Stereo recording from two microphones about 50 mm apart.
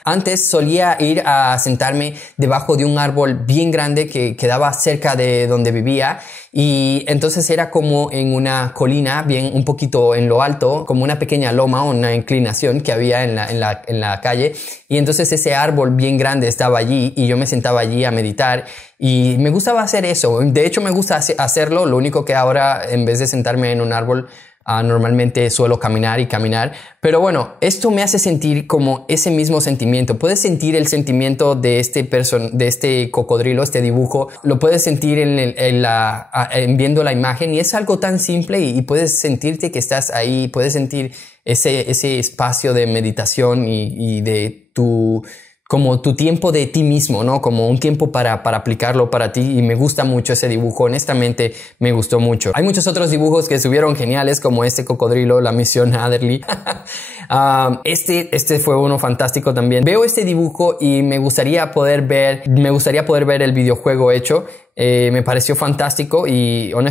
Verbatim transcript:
Antes solía ir a sentarme debajo de un árbol bien grande que quedaba cerca de donde vivía, y entonces era como en una colina, bien un poquito en lo alto, como una pequeña loma o una inclinación que había en la, en la, en la calle, y entonces ese árbol bien grande estaba allí y yo me sentaba allí a meditar y me gustaba hacer eso. De hecho me gusta hacerlo, lo único que ahora en vez de sentarme en un árbol Uh, normalmente suelo caminar y caminar, pero bueno, esto me hace sentir como ese mismo sentimiento. Puedes sentir el sentimiento de este person de este cocodrilo, este dibujo, lo puedes sentir en, el, en, la, en viendo la imagen, y es algo tan simple y, y puedes sentirte que estás ahí, puedes sentir ese, ese espacio de meditación y, y de tu... como tu tiempo de ti mismo, ¿no? Como un tiempo para, para aplicarlo para ti, y me gusta mucho ese dibujo, honestamente me gustó mucho. Hay muchos otros dibujos que estuvieron geniales, como este cocodrilo, la misión Adderley. um, este, este fue uno fantástico también. Veo este dibujo y me gustaría poder ver, me gustaría poder ver el videojuego hecho. Eh, me pareció fantástico y honestamente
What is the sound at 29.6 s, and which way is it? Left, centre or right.
Speech, left.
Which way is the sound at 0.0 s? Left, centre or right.
Left.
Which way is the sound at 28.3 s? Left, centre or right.
Centre.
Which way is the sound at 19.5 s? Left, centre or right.
Left.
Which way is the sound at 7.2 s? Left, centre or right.
Left.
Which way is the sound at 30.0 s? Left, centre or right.
Left.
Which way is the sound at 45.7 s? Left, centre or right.
Left.